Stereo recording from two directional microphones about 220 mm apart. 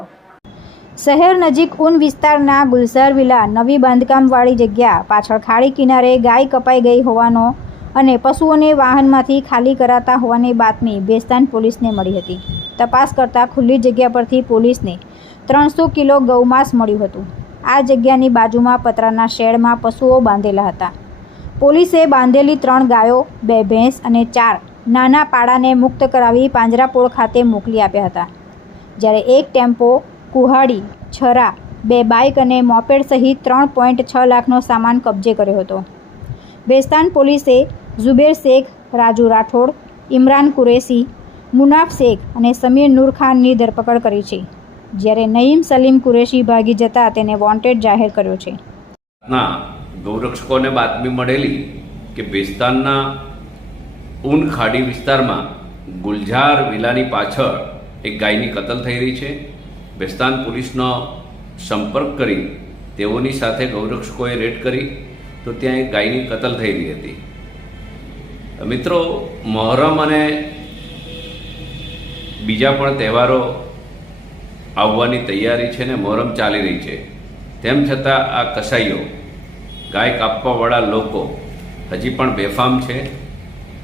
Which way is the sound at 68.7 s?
Centre (ahead or behind).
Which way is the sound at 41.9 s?
25° left (ahead or behind).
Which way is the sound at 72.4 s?
Centre (ahead or behind).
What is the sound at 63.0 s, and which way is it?
A man's voice, centre (ahead or behind).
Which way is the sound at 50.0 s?
Centre (ahead or behind).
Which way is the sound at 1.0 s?
25° left (ahead or behind).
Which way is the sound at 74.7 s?
Centre (ahead or behind).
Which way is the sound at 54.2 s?
Centre (ahead or behind).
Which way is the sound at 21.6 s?
20° left (ahead or behind).